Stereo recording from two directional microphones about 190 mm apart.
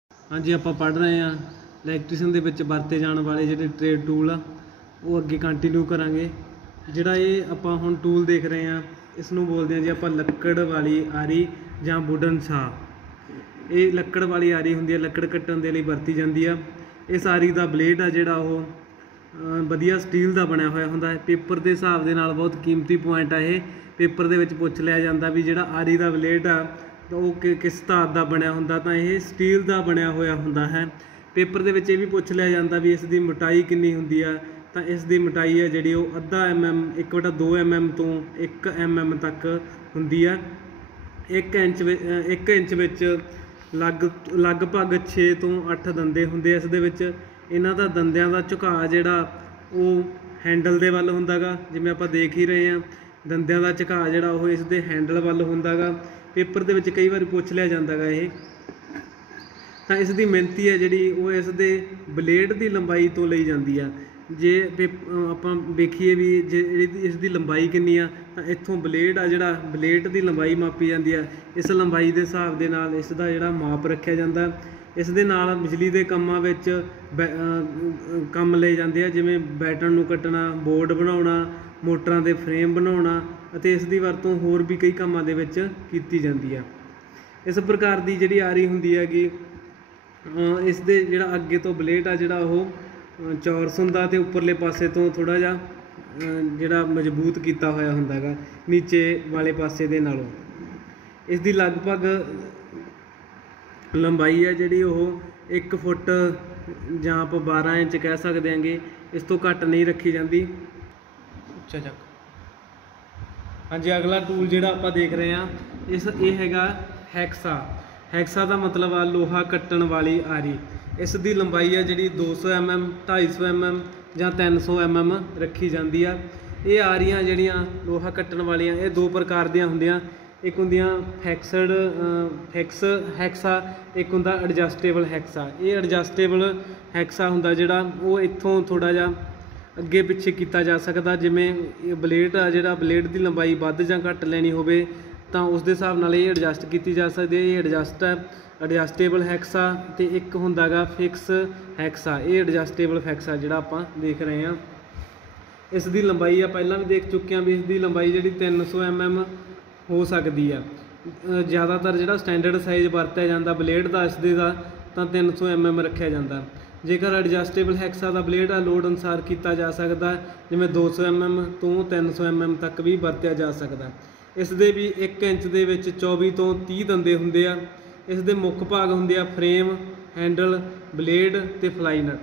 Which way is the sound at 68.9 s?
40° right (ahead or behind).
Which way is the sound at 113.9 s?
20° right (ahead or behind).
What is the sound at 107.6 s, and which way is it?
A man's voice, 40° right (ahead or behind).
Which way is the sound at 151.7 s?
5° right (ahead or behind).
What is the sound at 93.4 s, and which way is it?
A man's voice, 45° right (ahead or behind).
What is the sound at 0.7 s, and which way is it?
A man's voice, 30° right (ahead or behind).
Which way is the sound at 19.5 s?
40° right (ahead or behind).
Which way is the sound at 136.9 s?
10° right (ahead or behind).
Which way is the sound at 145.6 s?
15° right (ahead or behind).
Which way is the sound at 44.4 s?
35° right (ahead or behind).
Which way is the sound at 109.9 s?
35° right (ahead or behind).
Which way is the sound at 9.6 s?
40° right (ahead or behind).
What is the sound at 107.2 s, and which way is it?
Mantra, 60° right (ahead or behind).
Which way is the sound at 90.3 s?
35° right (ahead or behind).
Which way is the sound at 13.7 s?
50° right (ahead or behind).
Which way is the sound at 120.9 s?
15° right (ahead or behind).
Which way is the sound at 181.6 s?
15° right (ahead or behind).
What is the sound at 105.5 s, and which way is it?
A man's voice, 50° right (ahead or behind).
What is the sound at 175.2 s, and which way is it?
A man's voice, 25° right (ahead or behind).